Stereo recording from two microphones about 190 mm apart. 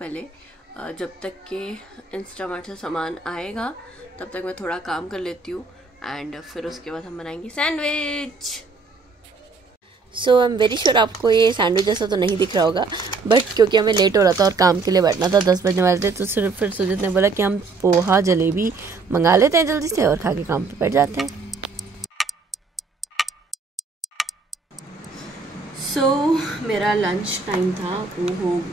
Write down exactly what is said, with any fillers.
पहले जब तक कि इंस्टामार्ट से सामान आएगा तब तक मैं थोड़ा काम कर लेती हूँ एंड फिर उसके बाद हम बनाएंगे sandwich. So I am very sure आपको ये सैंडविच जैसा तो नहीं दिख रहा होगा, बट क्योंकि हमें लेट हो रहा था और काम के लिए बैठना था, दस बजने वाले थे, तो सिर्फ फिर सुजित ने बोला कि हम पोहा जलेबी मंगा लेते हैं जल्दी से और खा के काम पे बैठ जाते हैं। सो so, मेरा लंच टाइम था वो हो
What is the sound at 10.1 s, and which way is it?
Speech, 25° right (ahead or behind).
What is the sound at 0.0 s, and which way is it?
A woman's voice, 5° left (ahead or behind).